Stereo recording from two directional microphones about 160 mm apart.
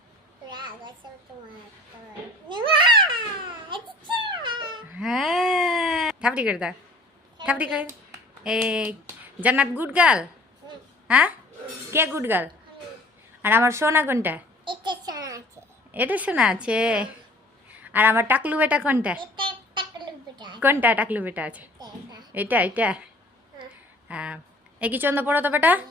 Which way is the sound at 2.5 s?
30° right (ahead or behind).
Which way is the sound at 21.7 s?
25° right (ahead or behind).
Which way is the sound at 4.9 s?
5° right (ahead or behind).